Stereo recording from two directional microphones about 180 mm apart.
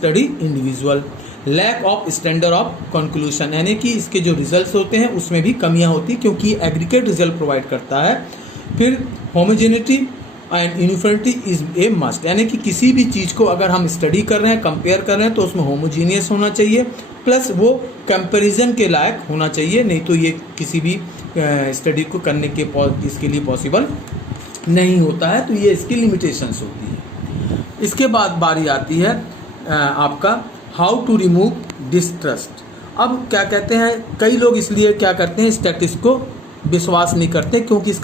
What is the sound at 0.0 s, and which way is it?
Speech, 40° left (ahead or behind).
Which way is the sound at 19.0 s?
40° left (ahead or behind).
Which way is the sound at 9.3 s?
40° left (ahead or behind).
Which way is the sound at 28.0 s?
25° left (ahead or behind).